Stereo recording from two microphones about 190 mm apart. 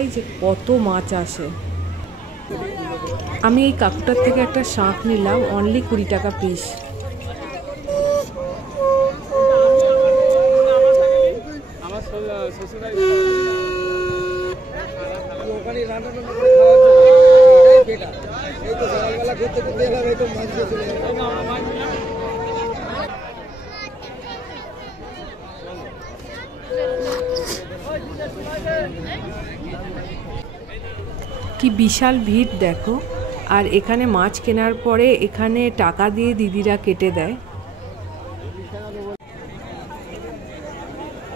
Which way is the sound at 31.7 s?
55° right (ahead or behind).